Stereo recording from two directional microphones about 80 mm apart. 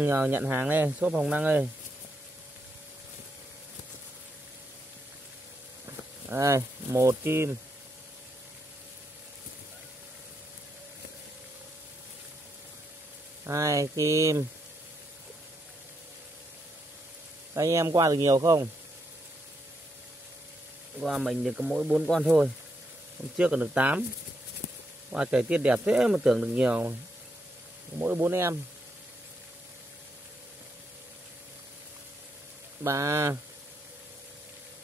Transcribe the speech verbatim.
Nhờ nhận hàng đây, shop Hồng Năng ơi. Đây, một kim. Hai kim. Các anh em qua được nhiều không? Qua mình được có mỗi bốn con thôi. Hôm trước còn được tám. Qua trời tiết đẹp thế mà tưởng được nhiều. Mỗi bốn em. Ba.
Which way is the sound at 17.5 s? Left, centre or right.
Right.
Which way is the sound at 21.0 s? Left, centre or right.
Centre.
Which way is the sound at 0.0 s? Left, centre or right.
Right.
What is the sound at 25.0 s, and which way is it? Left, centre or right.
Speech, centre.